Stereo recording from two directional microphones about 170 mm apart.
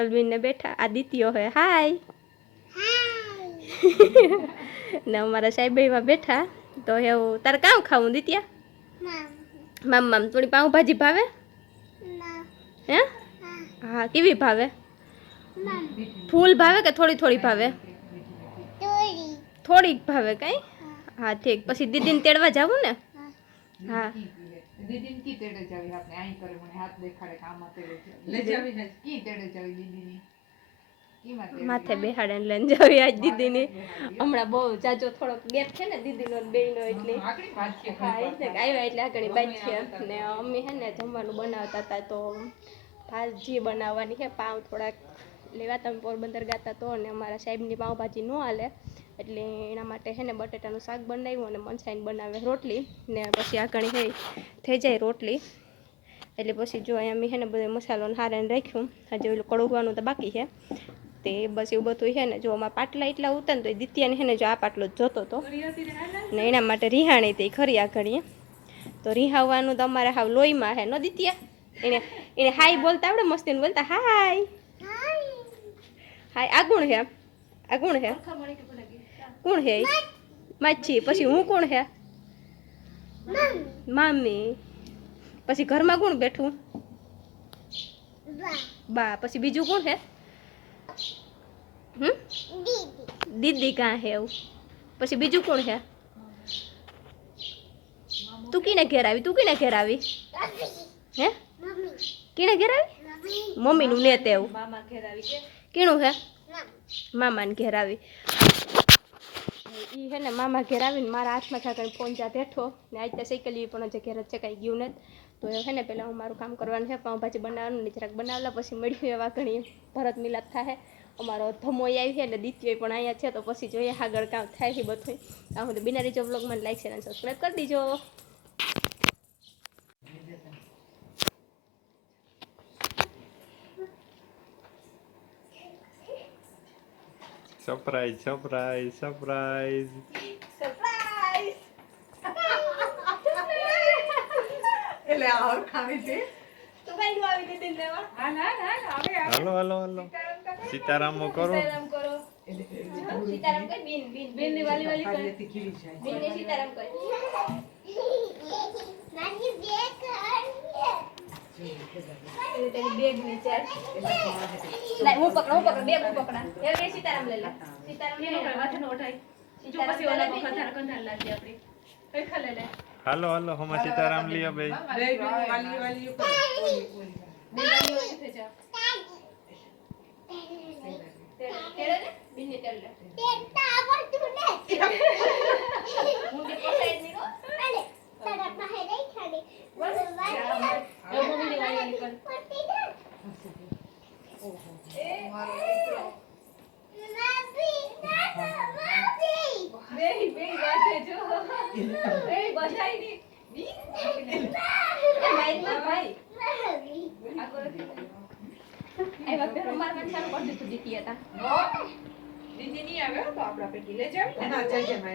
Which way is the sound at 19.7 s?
Centre (ahead or behind).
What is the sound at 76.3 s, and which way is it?
A woman's voice, 25° left (ahead or behind).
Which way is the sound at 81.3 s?
15° left (ahead or behind).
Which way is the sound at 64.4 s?
35° left (ahead or behind).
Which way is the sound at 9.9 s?
Centre (ahead or behind).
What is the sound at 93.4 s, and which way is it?
A woman's voice, 10° left (ahead or behind).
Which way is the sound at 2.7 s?
5° left (ahead or behind).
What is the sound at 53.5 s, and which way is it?
Speech, 90° left.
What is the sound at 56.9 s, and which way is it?
A woman's voice, centre (ahead or behind).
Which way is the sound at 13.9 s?
10° right (ahead or behind).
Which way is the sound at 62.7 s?
Centre (ahead or behind).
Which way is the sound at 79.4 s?
10° left (ahead or behind).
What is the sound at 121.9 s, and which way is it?
A woman's voice, 5° left (ahead or behind).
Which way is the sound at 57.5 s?
15° left (ahead or behind).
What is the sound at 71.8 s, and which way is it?
A woman's voice, 15° left (ahead or behind).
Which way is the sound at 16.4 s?
Centre (ahead or behind).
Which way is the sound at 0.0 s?
10° right (ahead or behind).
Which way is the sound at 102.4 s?
15° left (ahead or behind).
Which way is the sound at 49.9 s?
15° left (ahead or behind).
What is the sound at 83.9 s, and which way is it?
A woman's voice, 15° left (ahead or behind).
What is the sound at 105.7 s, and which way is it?
A woman's voice, 10° left (ahead or behind).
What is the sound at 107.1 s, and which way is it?
A woman's voice, 15° left (ahead or behind).